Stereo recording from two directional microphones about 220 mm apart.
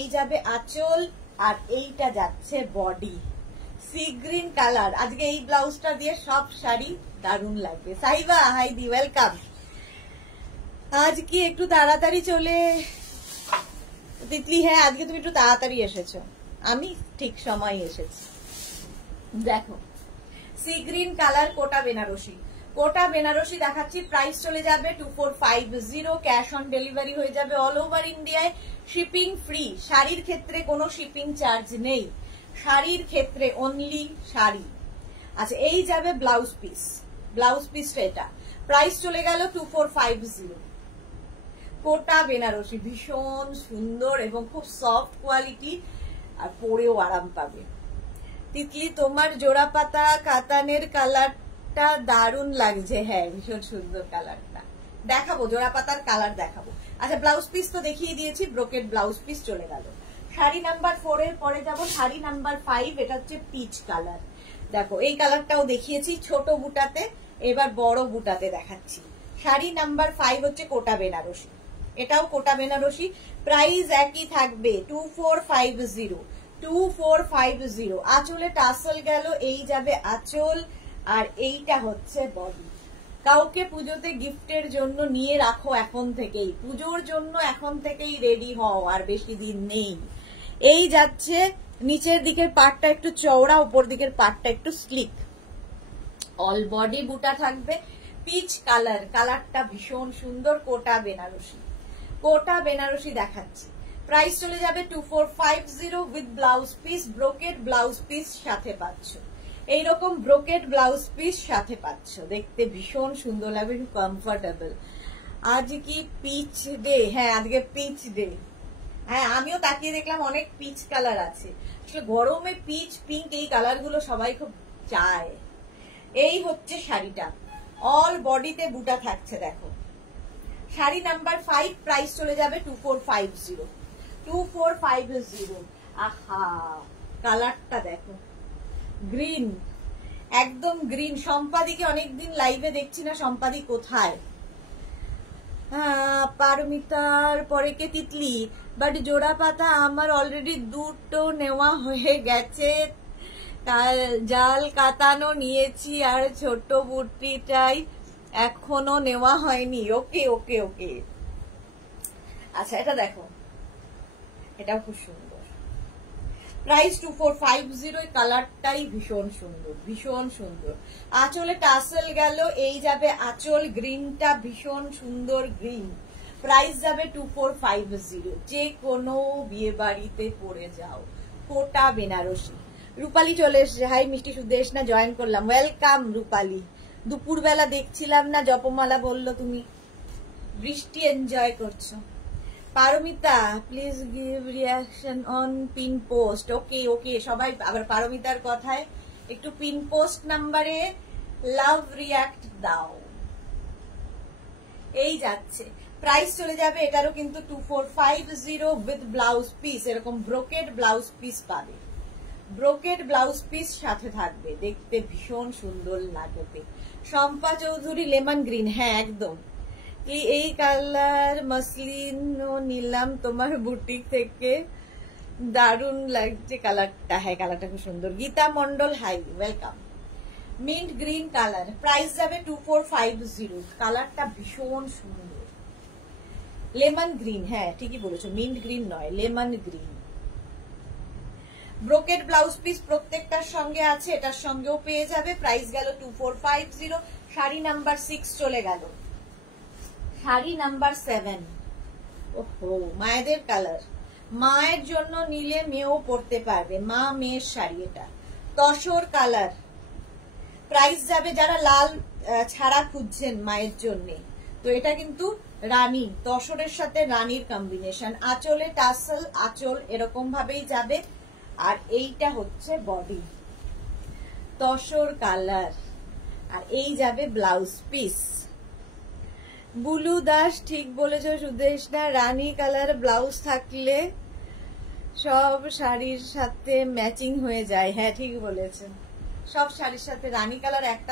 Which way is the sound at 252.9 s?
15° right (ahead or behind).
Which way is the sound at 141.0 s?
15° right (ahead or behind).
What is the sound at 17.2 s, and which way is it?
A woman's voice, 15° right (ahead or behind).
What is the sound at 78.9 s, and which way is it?
A woman's voice, 50° right (ahead or behind).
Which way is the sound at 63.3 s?
15° right (ahead or behind).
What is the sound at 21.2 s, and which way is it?
A woman's voice, 15° right (ahead or behind).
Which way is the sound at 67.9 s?
15° right (ahead or behind).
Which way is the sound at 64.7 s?
15° right (ahead or behind).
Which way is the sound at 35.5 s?
50° right (ahead or behind).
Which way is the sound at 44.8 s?
15° right (ahead or behind).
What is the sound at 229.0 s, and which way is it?
A woman's voice, 15° right (ahead or behind).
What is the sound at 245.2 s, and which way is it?
A woman's voice, 15° right (ahead or behind).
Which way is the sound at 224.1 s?
15° right (ahead or behind).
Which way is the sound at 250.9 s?
45° right (ahead or behind).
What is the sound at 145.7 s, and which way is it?
Speech, 15° right (ahead or behind).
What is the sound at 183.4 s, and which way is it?
A woman's voice, 55° right (ahead or behind).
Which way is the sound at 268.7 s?
15° right (ahead or behind).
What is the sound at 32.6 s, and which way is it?
A woman's voice, 50° right (ahead or behind).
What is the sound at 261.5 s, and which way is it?
A woman's voice, 45° right (ahead or behind).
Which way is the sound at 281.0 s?
20° right (ahead or behind).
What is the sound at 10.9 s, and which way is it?
A woman's voice, 15° right (ahead or behind).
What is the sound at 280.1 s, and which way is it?
A woman's voice, 20° right (ahead or behind).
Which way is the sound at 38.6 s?
20° right (ahead or behind).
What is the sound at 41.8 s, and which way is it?
A woman's voice, 15° right (ahead or behind).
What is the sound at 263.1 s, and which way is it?
A woman's voice, 15° right (ahead or behind).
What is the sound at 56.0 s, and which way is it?
Speech, 15° right (ahead or behind).